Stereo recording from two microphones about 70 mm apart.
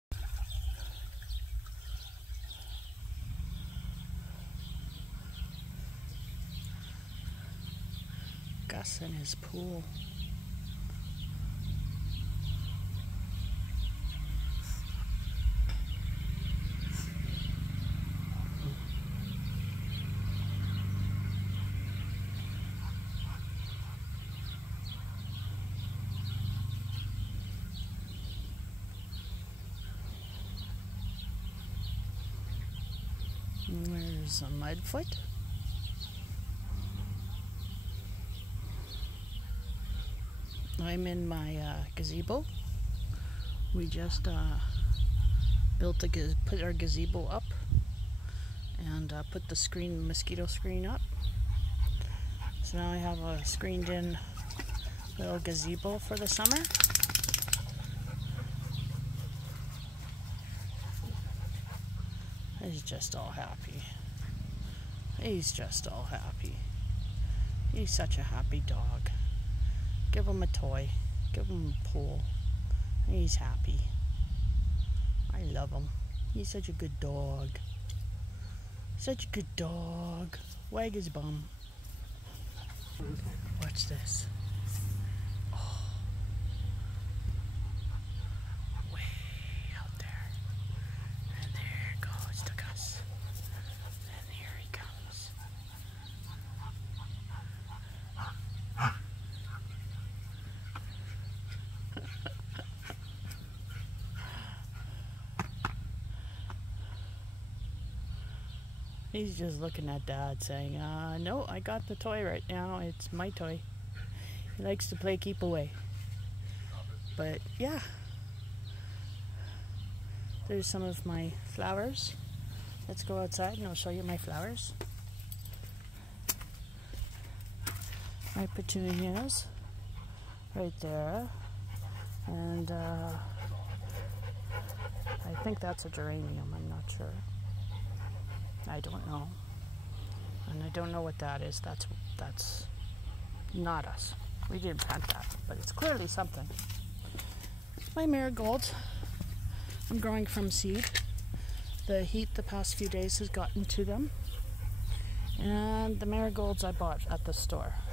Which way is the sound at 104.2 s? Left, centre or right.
Right.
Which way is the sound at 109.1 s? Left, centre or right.
Right.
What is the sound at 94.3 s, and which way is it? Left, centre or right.
Whispering, centre.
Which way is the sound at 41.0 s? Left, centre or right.
Centre.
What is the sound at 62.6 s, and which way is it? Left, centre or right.
Speech, right.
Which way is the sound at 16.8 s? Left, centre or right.
Right.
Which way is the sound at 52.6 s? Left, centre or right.
Right.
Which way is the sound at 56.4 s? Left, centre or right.
Centre.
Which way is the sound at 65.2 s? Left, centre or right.
Right.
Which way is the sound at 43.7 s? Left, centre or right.
Centre.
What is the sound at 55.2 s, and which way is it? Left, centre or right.
Speech, right.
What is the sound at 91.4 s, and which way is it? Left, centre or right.
Whispering, centre.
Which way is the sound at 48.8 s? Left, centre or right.
Centre.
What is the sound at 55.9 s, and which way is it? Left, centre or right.
Speech, centre.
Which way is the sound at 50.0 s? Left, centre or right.
Right.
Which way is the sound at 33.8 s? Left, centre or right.
Centre.